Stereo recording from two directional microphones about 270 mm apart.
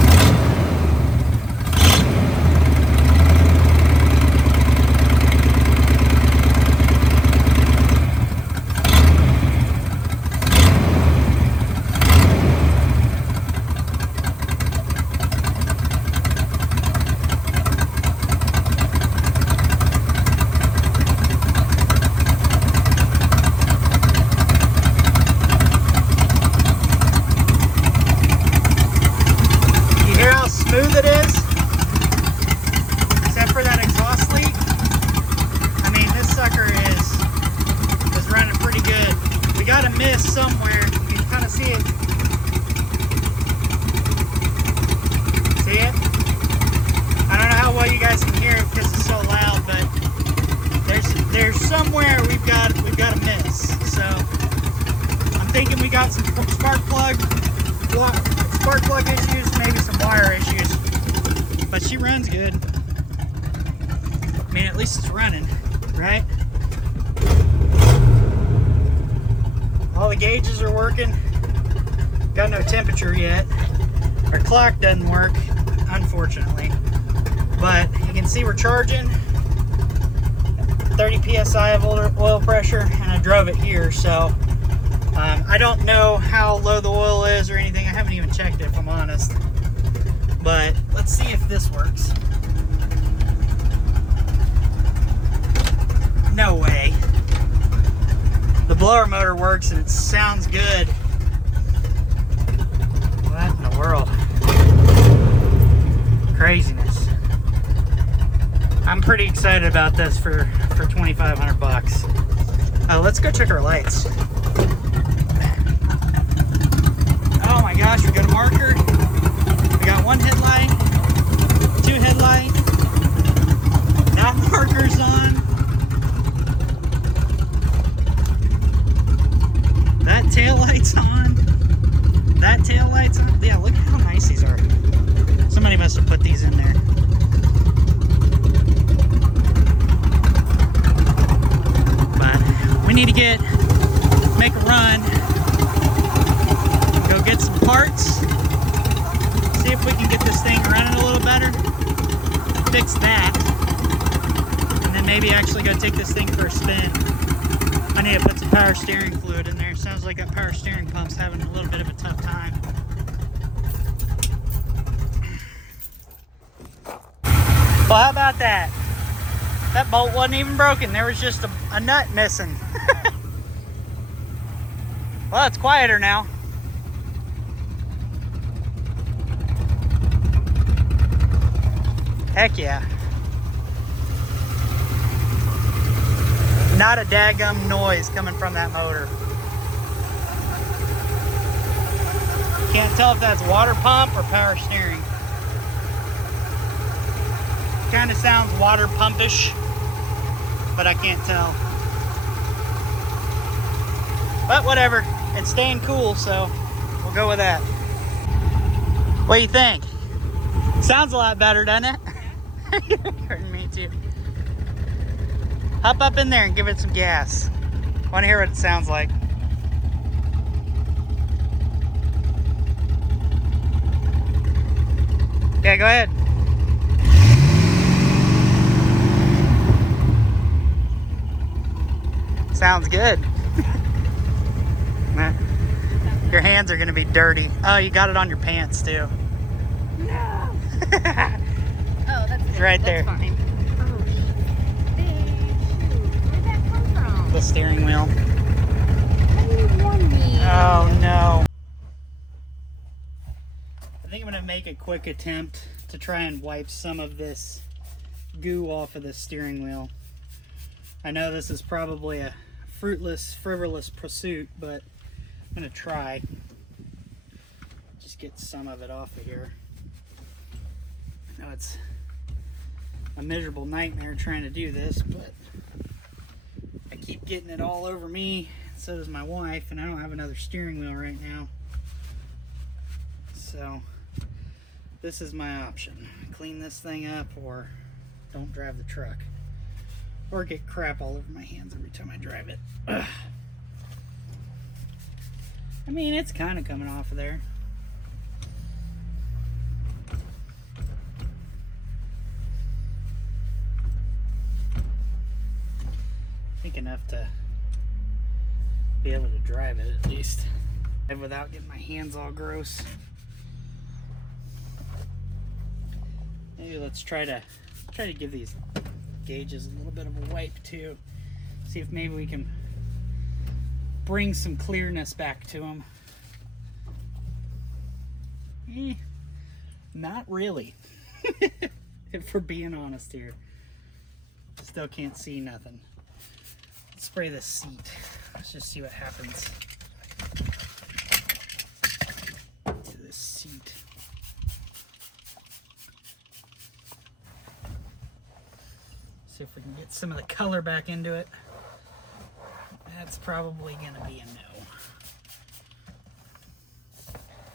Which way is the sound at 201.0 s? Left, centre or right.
Right.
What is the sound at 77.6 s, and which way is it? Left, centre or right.
Speech, centre.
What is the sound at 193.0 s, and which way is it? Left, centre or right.
Speech, right.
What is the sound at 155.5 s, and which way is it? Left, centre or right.
Speech, centre.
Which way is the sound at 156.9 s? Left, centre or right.
Centre.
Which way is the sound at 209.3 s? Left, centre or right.
Centre.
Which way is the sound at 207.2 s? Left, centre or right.
Centre.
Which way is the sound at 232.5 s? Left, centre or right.
Centre.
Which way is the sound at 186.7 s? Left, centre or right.
Centre.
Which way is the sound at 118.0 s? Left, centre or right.
Centre.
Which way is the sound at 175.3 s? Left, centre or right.
Centre.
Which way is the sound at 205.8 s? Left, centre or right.
Right.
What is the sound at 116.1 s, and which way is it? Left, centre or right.
Vehicle, left.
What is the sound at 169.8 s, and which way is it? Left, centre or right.
Speech, centre.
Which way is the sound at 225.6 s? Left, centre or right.
Centre.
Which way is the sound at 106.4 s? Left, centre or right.
Centre.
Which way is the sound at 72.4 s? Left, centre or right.
Centre.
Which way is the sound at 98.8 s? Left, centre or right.
Centre.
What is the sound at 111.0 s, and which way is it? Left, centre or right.
Speech, centre.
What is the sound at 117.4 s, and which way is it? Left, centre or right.
Vehicle, centre.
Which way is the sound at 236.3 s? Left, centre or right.
Centre.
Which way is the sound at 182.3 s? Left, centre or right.
Centre.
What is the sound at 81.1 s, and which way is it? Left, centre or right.
Speech, centre.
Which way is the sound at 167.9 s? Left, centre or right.
Centre.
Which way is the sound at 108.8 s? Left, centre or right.
Centre.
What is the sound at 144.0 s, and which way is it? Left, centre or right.
Vehicle, centre.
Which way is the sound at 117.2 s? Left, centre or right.
Centre.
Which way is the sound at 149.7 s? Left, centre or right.
Centre.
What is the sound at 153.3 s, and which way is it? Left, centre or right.
Vehicle, centre.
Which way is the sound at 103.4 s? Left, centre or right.
Centre.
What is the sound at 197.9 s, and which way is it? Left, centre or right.
Speech, right.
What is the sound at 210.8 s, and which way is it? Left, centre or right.
Speech, right.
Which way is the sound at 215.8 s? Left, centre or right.
Right.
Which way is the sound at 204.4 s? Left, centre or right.
Centre.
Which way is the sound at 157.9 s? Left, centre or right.
Centre.